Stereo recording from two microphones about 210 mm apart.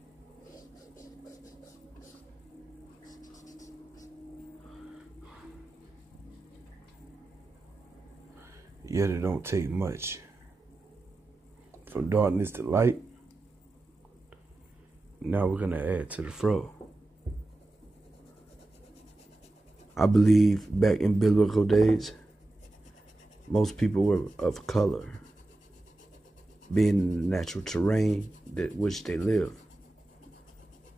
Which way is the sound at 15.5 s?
10° right (ahead or behind).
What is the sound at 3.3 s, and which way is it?
Writing, 15° left (ahead or behind).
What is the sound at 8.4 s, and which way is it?
Speech, 15° right (ahead or behind).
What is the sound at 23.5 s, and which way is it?
Speech, centre (ahead or behind).